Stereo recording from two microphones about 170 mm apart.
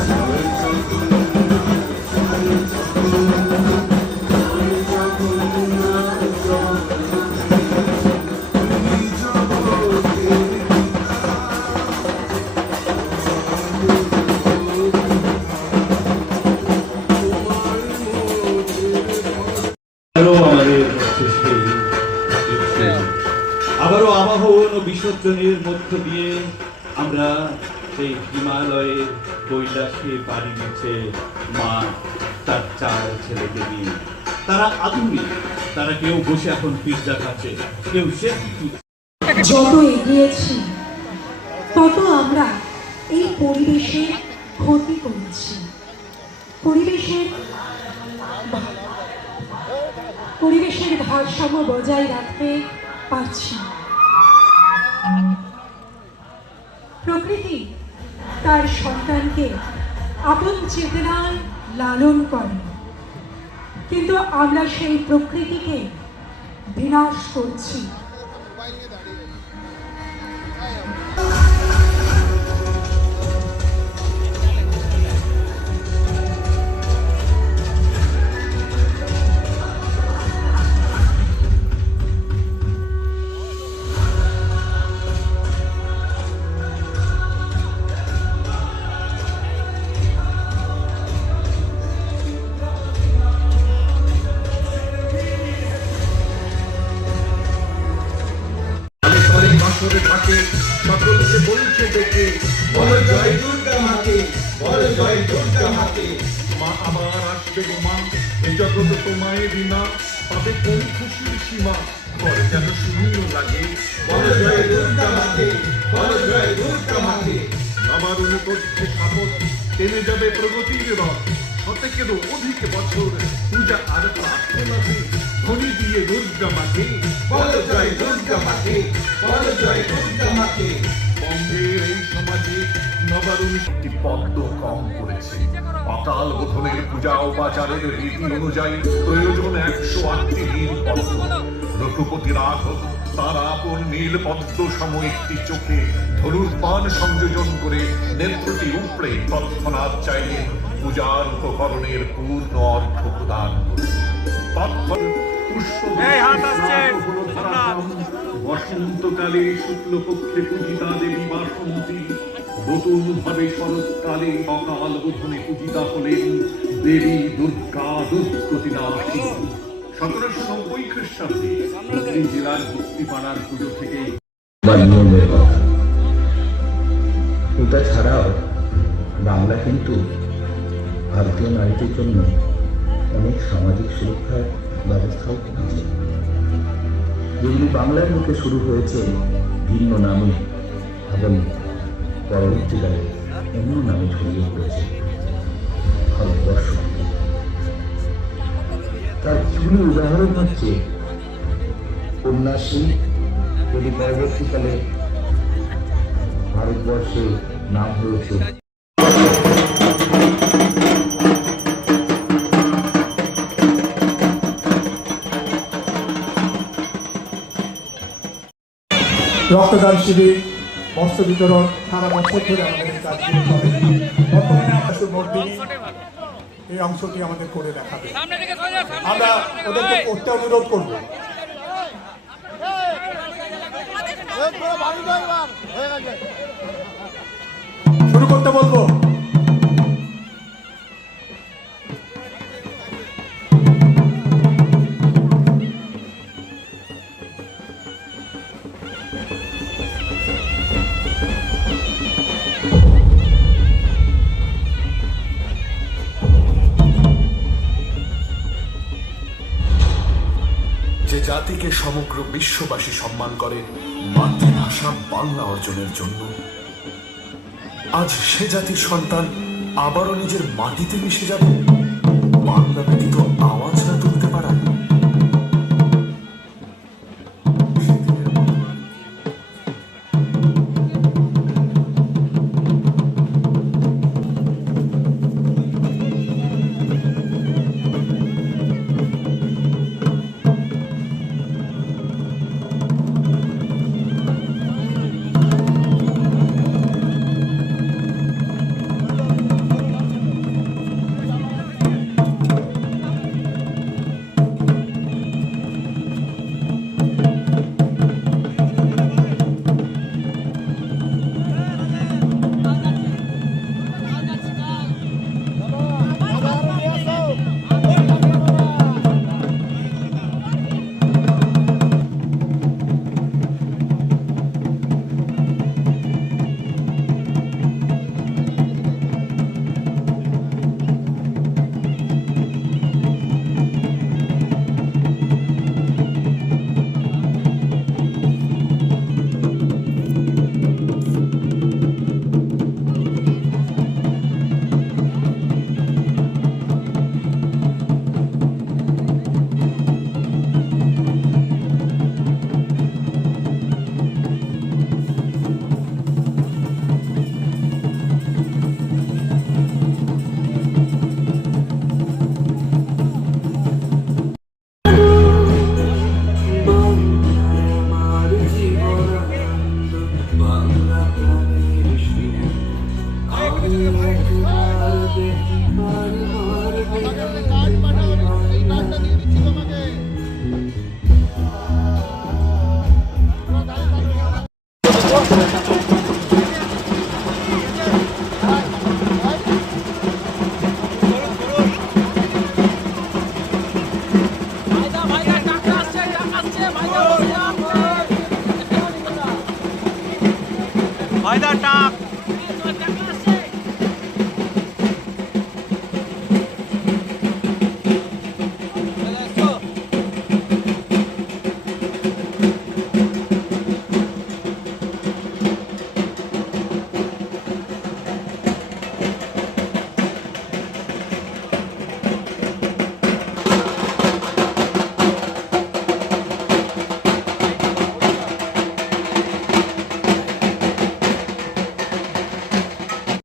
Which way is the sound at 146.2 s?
15° left (ahead or behind).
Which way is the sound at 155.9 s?
15° left (ahead or behind).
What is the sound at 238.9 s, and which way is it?
Music, 40° right (ahead or behind).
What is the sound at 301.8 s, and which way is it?
Music, 35° right (ahead or behind).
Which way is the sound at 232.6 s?
5° left (ahead or behind).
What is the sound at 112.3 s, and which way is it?
Music, 35° left (ahead or behind).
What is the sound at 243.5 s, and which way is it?
Music, 40° right (ahead or behind).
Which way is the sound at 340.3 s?
45° right (ahead or behind).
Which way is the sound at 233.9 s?
5° right (ahead or behind).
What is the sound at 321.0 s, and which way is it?
Music, 30° right (ahead or behind).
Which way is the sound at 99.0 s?
35° left (ahead or behind).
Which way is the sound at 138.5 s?
30° left (ahead or behind).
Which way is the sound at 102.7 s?
30° left (ahead or behind).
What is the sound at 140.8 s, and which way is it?
Speech, 5° left (ahead or behind).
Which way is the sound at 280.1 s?
35° right (ahead or behind).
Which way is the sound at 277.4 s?
35° right (ahead or behind).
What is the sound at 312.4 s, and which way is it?
Music, 30° right (ahead or behind).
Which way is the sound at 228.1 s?
10° right (ahead or behind).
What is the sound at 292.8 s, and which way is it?
Music, 25° right (ahead or behind).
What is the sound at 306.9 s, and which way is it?
Music, 30° right (ahead or behind).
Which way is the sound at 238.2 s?
25° left (ahead or behind).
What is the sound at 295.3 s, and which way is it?
Music, 35° right (ahead or behind).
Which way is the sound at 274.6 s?
35° right (ahead or behind).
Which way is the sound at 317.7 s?
35° right (ahead or behind).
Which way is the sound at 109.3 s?
30° left (ahead or behind).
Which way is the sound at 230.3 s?
25° left (ahead or behind).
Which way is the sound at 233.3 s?
20° right (ahead or behind).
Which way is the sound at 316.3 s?
30° left (ahead or behind).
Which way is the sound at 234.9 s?
25° left (ahead or behind).